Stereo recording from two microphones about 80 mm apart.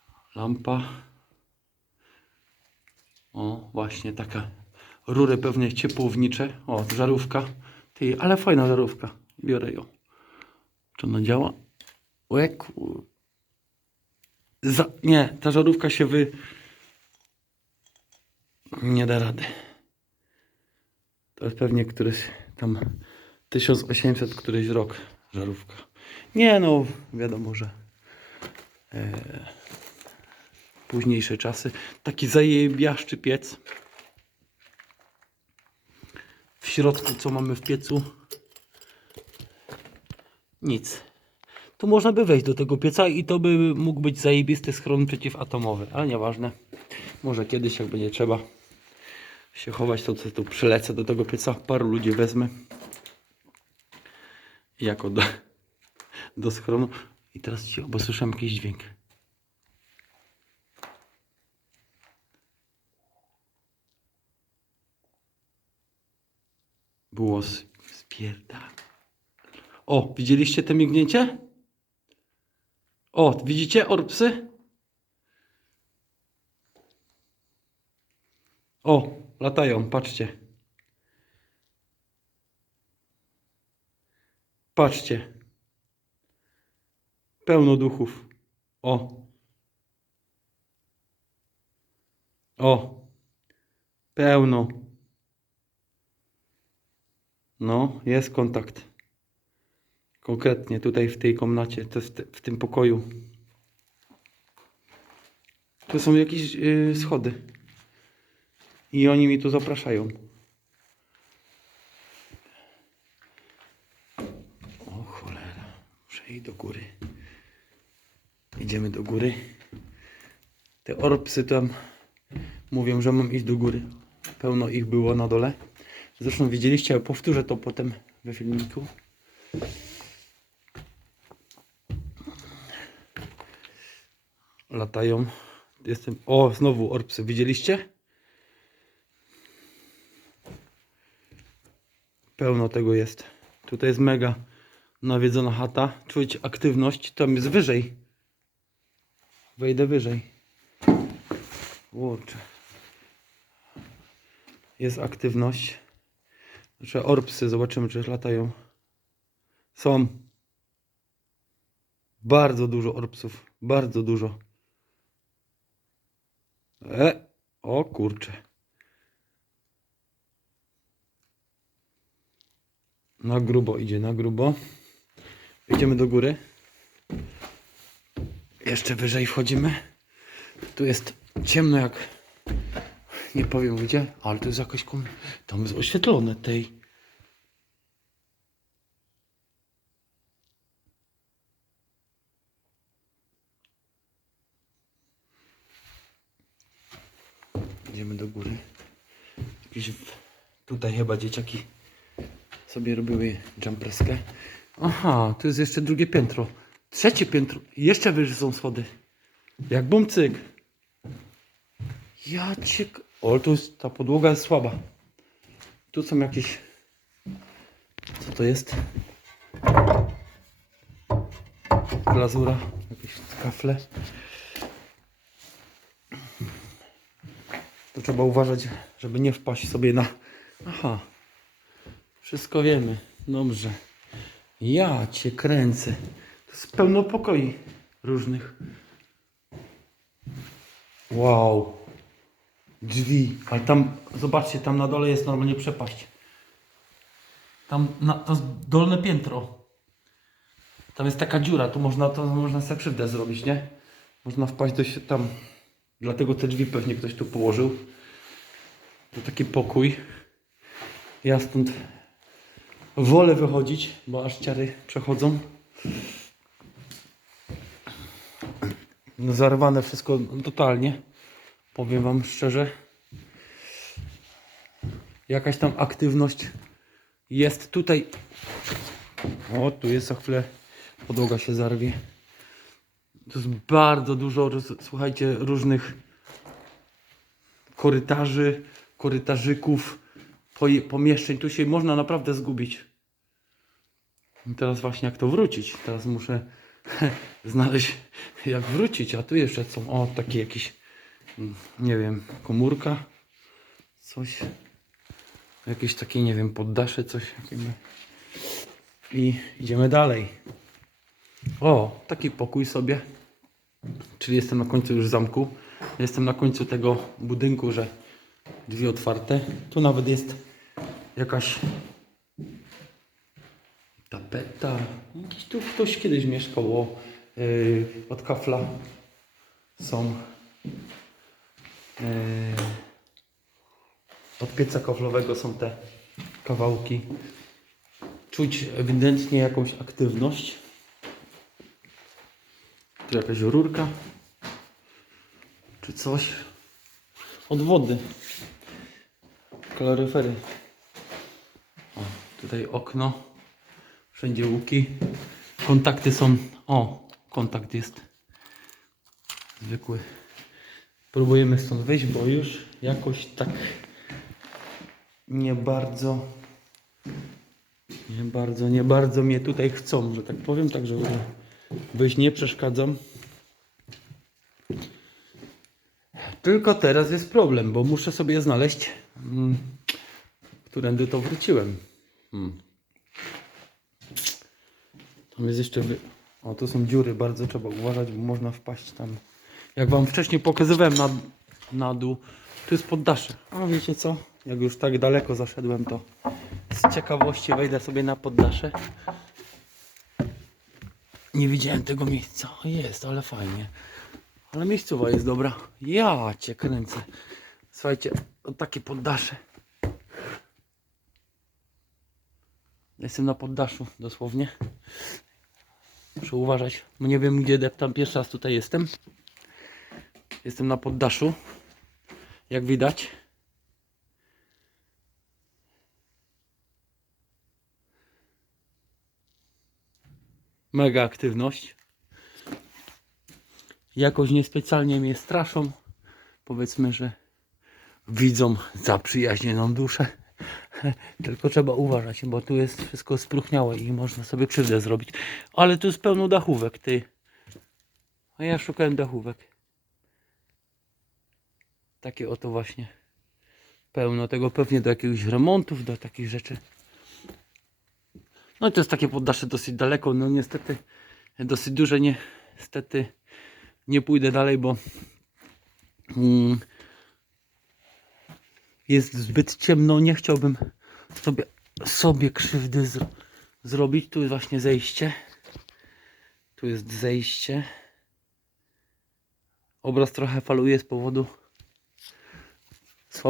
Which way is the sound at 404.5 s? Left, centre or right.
Left.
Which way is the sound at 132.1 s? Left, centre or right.
Left.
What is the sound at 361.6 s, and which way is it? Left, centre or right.
Speech, left.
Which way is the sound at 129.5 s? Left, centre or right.
Left.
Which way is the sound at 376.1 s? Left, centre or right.
Left.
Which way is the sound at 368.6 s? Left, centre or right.
Left.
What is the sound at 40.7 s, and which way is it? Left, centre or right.
Speech, centre.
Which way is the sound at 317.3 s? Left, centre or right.
Left.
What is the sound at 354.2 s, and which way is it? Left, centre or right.
Speech, left.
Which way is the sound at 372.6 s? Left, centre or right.
Left.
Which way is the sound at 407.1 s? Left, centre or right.
Left.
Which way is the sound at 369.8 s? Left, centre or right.
Left.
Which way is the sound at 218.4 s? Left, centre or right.
Left.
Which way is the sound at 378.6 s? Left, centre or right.
Left.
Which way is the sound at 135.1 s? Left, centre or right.
Left.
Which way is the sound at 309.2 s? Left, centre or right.
Left.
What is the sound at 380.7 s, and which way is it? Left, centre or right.
Speech, left.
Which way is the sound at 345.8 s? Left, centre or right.
Left.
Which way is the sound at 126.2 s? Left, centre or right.
Left.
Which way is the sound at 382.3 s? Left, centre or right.
Left.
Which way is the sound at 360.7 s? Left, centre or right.
Left.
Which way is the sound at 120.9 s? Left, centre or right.
Left.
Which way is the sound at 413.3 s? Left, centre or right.
Left.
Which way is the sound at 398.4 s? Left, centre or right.
Left.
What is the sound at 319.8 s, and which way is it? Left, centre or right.
A man's voice, left.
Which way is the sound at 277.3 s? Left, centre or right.
Left.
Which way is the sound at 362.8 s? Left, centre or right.
Left.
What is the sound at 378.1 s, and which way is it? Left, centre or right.
Speech, left.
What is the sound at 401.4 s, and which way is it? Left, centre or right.
Speech, left.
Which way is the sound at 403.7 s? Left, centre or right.
Left.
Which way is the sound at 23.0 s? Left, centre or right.
Left.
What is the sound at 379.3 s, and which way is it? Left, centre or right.
Speech, centre.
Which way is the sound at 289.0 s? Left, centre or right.
Left.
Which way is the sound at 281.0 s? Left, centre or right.
Left.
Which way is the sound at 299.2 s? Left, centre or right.
Left.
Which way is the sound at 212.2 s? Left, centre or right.
Left.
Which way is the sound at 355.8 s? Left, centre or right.
Centre.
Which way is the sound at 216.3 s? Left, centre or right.
Left.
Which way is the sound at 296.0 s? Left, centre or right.
Left.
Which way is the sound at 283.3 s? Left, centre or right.
Centre.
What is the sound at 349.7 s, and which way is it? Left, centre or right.
Speech, left.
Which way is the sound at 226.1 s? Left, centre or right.
Left.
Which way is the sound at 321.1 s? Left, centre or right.
Left.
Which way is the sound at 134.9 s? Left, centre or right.
Centre.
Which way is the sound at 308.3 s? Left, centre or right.
Left.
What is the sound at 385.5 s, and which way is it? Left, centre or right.
Speech, left.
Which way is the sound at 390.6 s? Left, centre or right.
Centre.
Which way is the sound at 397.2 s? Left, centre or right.
Left.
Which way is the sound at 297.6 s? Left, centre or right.
Centre.